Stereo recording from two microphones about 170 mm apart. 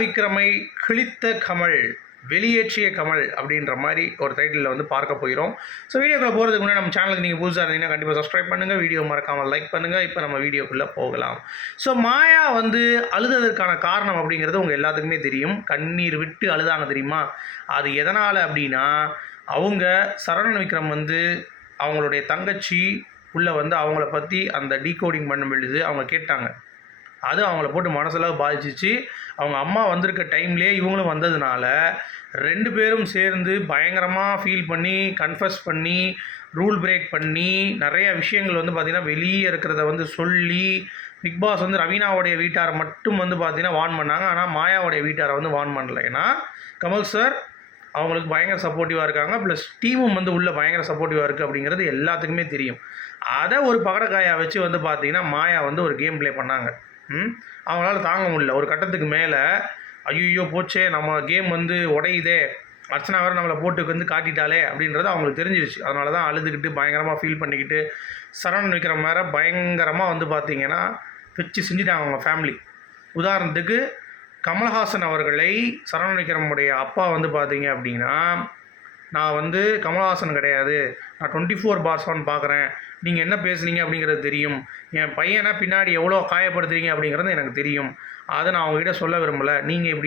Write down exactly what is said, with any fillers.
விக்ரமை கிழித்த கமல், வெளியேற்றிய கமல் அப்படின்ற மாதிரி ஒரு டைட்டிலில் வந்து பார்க்க போகிறோம். ஸோ வீடியோக்குள்ளே போகிறதுக்கு முன்னாடி நம்ம சேனலுக்கு நீங்கள் புதுசாக இருந்தீங்கன்னா கண்டிப்பாக சப்ஸ்கிரைப் பண்ணுங்கள், வீடியோ மறக்காமல் லைக் பண்ணுங்கள். இப்போ நம்ம வீடியோக்குள்ளே போகலாம். ஸோ மாயா வந்து அழுததற்கான காரணம் அப்படிங்கிறது உங்கள் எல்லாத்துக்குமே தெரியும். கண்ணீர் விட்டு அழுதாங்க தெரியுமா? அது எதனால் அப்படின்னா, அவங்க சரவணன் விக்ரம் வந்து அவங்களுடைய தங்கச்சி உள்ளே வந்து அவங்கள பற்றி அந்த டீகோடிங் பண்ண பொழுது அவங்க கேட்டாங்க. அது அவங்கள போட்டு மனசெல்லாம் பாதிச்சிச்சு. அவங்க அம்மா வந்திருக்க டைம்லேயே இவங்களும் வந்ததுனால ரெண்டு பேரும் சேர்ந்து பயங்கரமாக ஃபீல் பண்ணி கன்ஃபஸ் பண்ணி ரூல் பிரேக் பண்ணி நிறைய விஷயங்கள் வந்து பார்த்திங்கன்னா வெளியே இருக்கிறத வந்து சொல்லி பிக் பாஸ் வந்து ரவீனாவுடைய வீட்டாரை மட்டும் வந்து பார்த்திங்கன்னா வார்ன் பண்ணாங்க. ஆனால் மாயாவுடைய வீட்டாரை வந்து வார்ன் பண்ணலை. ஏன்னா கமல் சார் அவங்களுக்கு பயங்கர சப்போர்ட்டிவாக இருக்காங்க, ப்ளஸ் டீமும் வந்து உள்ளே பயங்கர சப்போர்ட்டிவாக இருக்குது அப்படிங்கிறது எல்லாத்துக்குமே தெரியும். அதை ஒரு பகடக்காயை வச்சு வந்து பார்த்திங்கன்னா மாயா வந்து ஒரு கேம் ப்ளே பண்ணாங்க. அவங்களால தாங்க முடியல. ஒரு கட்டத்துக்கு மேலே ஐயோ போச்சே, நம்ம கேம் வந்து உடையுதே, அர்ச்சனா வேறு நம்மளை போட்டுக்கு வந்து காட்டிட்டாலே அப்படின்றது அவங்களுக்கு தெரிஞ்சிருச்சு. அதனால தான் அழுதுகிட்டு பயங்கரமாக ஃபீல் பண்ணிக்கிட்டு சரவணன் விக்ரம் வேறு பயங்கரமாக வந்து பார்த்திங்கன்னா வச்சு செஞ்சுட்டாங்க அவங்க ஃபேமிலி. உதாரணத்துக்கு கமல்ஹாசன் அவர்களை சரவணன் விக்ரமுடைய அப்பா வந்து பார்த்திங்க அப்படின்னா, நான் வந்து கமல்ஹாசன் கிடையாது, நான் டுவெண்ட்டி ஃபோர் பார் செவன் பார்க்குறேன், நீங்கள் என்ன பேசுனீங்க அப்படிங்கிறது தெரியும், என் பையனை பின்னாடி எவ்வளோ காயப்படுத்துறீங்க அப்படிங்கிறது எனக்கு தெரியும், அதை நான் அவங்ககிட்ட சொல்ல விரும்பலை, நீங்கள் இப்படி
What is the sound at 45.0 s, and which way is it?
A man's voice, 35° right (ahead or behind).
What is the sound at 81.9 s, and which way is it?
Speech, 30° right (ahead or behind).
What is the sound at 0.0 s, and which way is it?
Speech, 30° right (ahead or behind).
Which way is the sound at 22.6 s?
30° right (ahead or behind).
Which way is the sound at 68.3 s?
35° right (ahead or behind).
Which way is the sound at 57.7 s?
30° right (ahead or behind).